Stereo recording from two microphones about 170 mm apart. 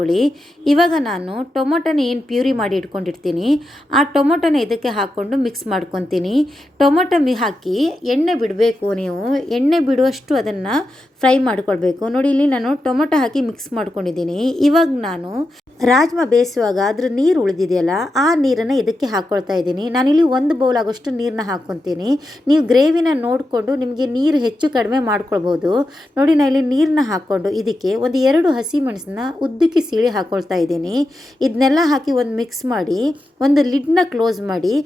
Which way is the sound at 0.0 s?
Centre (ahead or behind).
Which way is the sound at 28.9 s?
5° right (ahead or behind).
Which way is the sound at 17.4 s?
Centre (ahead or behind).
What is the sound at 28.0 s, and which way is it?
Speech, 25° right (ahead or behind).